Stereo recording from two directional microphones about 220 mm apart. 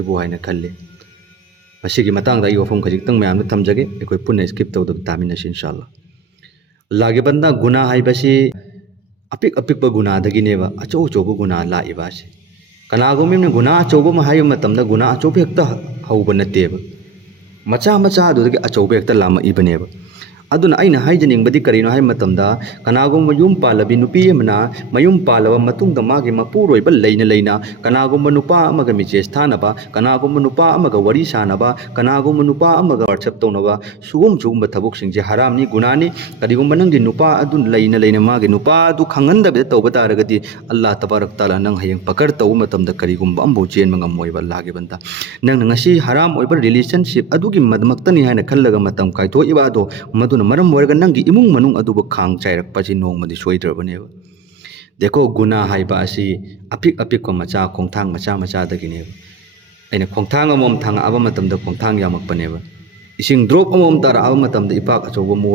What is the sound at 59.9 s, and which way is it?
Speech, 55° right (ahead or behind).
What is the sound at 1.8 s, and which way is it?
Speech, 50° right (ahead or behind).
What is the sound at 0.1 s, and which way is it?
Speech, 50° right (ahead or behind).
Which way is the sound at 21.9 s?
50° right (ahead or behind).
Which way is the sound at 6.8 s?
50° right (ahead or behind).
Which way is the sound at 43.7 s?
50° right (ahead or behind).